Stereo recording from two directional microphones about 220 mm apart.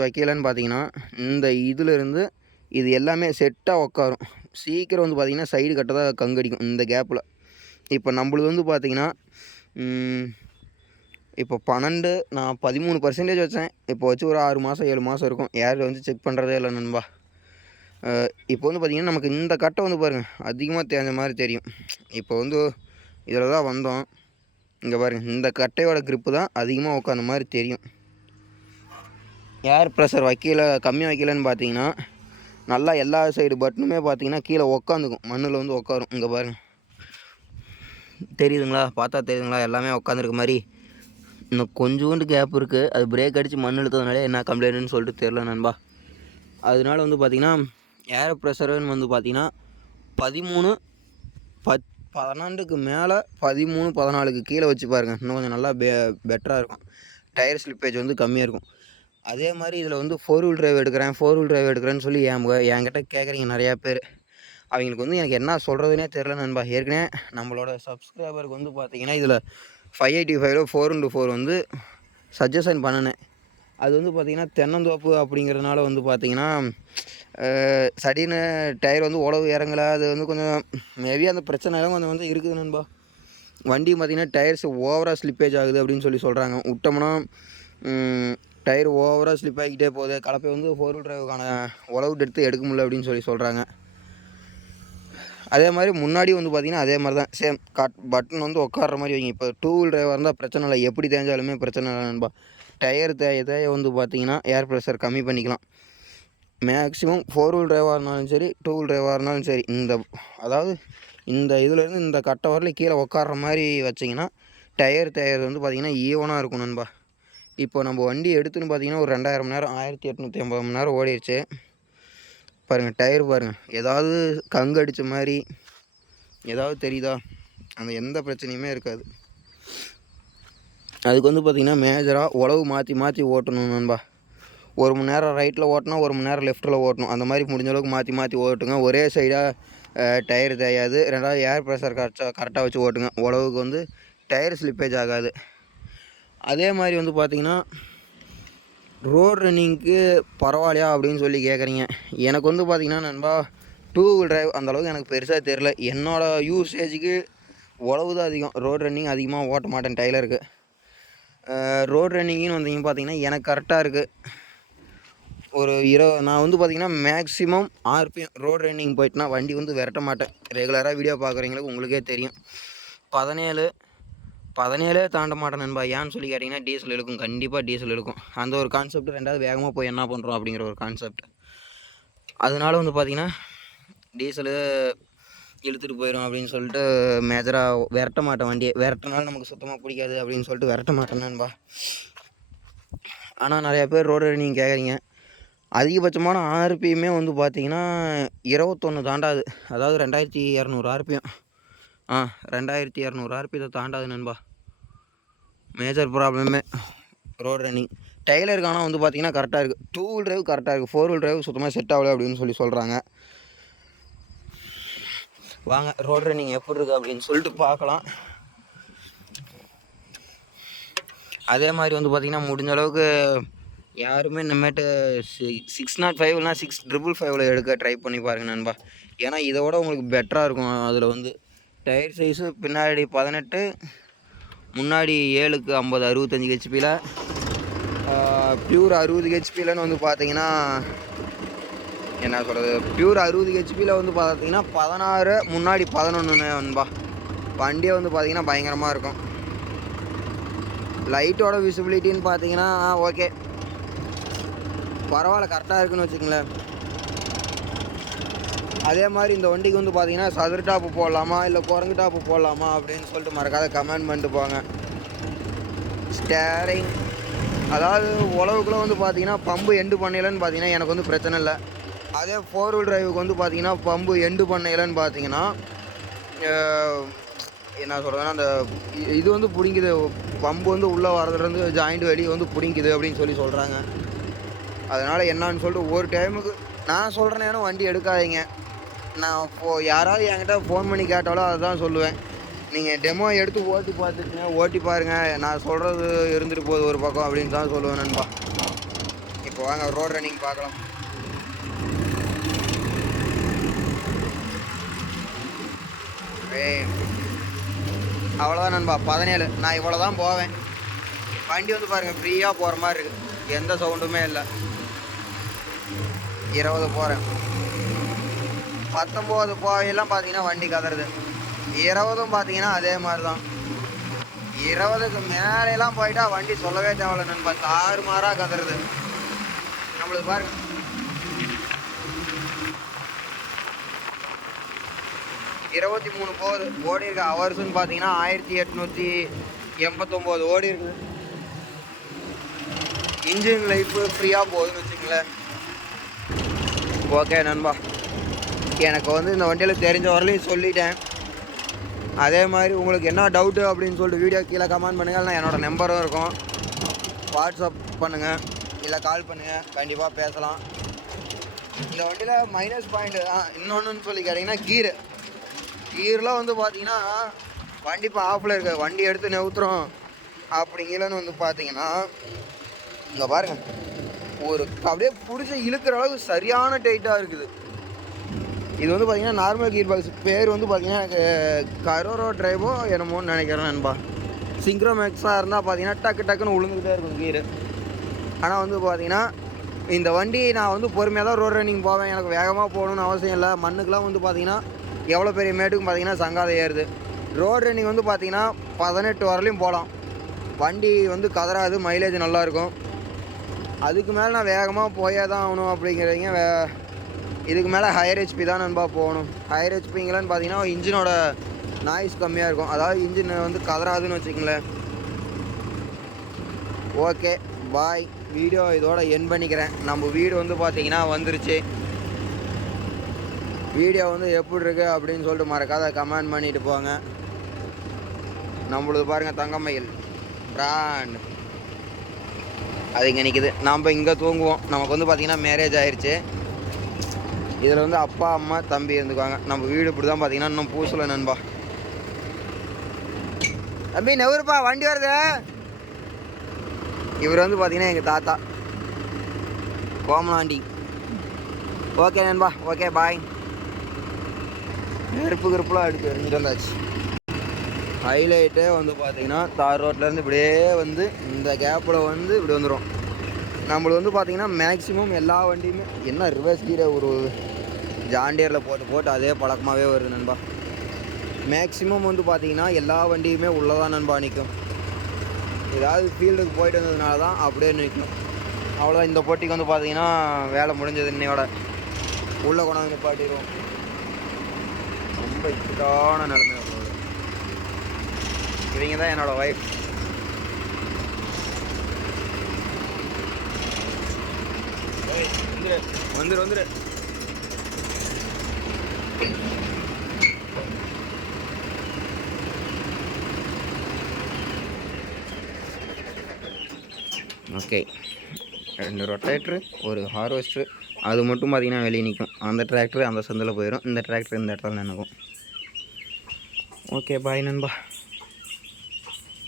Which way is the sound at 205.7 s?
10° right (ahead or behind).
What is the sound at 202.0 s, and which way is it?
Speech, 10° right (ahead or behind).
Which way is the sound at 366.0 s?
15° right (ahead or behind).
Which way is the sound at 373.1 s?
20° right (ahead or behind).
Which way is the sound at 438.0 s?
10° right (ahead or behind).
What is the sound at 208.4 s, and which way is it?
Speech, 5° right (ahead or behind).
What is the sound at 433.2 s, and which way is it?
Speech, 5° right (ahead or behind).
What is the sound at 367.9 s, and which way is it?
Speech, 15° right (ahead or behind).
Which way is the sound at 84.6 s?
10° right (ahead or behind).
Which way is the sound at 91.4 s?
20° right (ahead or behind).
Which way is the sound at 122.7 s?
10° right (ahead or behind).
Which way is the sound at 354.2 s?
20° right (ahead or behind).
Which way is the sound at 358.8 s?
25° right (ahead or behind).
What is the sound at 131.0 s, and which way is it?
Speech, 25° right (ahead or behind).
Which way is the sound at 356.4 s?
20° right (ahead or behind).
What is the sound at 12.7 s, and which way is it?
Speech, 10° right (ahead or behind).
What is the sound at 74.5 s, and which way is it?
A man's voice, 40° right (ahead or behind).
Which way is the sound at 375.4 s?
10° right (ahead or behind).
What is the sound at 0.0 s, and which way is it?
Speech, 15° right (ahead or behind).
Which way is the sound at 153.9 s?
10° right (ahead or behind).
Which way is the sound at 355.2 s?
10° right (ahead or behind).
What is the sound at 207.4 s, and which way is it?
A man's voice, 35° right (ahead or behind).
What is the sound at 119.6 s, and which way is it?
Speech, 25° left (ahead or behind).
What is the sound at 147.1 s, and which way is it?
Speech, 25° right (ahead or behind).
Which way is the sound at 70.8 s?
5° right (ahead or behind).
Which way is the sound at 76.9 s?
5° right (ahead or behind).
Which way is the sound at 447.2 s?
5° right (ahead or behind).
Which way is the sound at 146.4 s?
45° left (ahead or behind).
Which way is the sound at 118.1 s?
20° right (ahead or behind).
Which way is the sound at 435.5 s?
30° left (ahead or behind).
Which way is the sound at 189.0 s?
45° right (ahead or behind).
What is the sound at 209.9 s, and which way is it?
Speech, 30° right (ahead or behind).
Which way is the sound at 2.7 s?
10° right (ahead or behind).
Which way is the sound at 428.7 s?
15° right (ahead or behind).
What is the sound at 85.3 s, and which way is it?
A man's voice, 25° right (ahead or behind).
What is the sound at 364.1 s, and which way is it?
Speech, 15° right (ahead or behind).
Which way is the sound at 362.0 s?
40° right (ahead or behind).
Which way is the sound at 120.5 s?
5° right (ahead or behind).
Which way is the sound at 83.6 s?
30° right (ahead or behind).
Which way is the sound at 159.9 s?
10° right (ahead or behind).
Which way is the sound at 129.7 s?
20° right (ahead or behind).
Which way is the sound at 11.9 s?
40° left (ahead or behind).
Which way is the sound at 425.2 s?
20° right (ahead or behind).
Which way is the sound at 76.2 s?
20° right (ahead or behind).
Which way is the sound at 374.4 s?
25° right (ahead or behind).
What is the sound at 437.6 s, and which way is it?
A man's voice, 20° right (ahead or behind).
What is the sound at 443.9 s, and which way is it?
Speech, 20° right (ahead or behind).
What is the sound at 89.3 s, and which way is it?
A man's voice, 35° right (ahead or behind).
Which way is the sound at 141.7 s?
10° right (ahead or behind).